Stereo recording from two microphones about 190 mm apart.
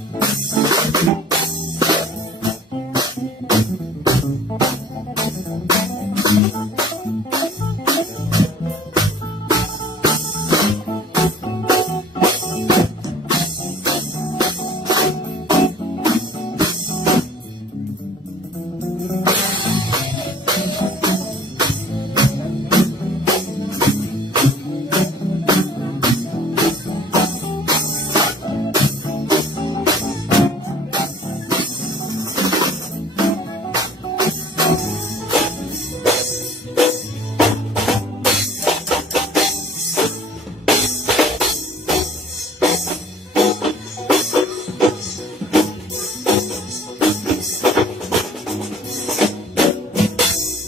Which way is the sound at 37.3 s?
Centre (ahead or behind).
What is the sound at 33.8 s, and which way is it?
Music, 20° right (ahead or behind).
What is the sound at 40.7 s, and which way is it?
Music, centre (ahead or behind).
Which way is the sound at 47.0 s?
Centre (ahead or behind).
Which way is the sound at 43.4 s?
Centre (ahead or behind).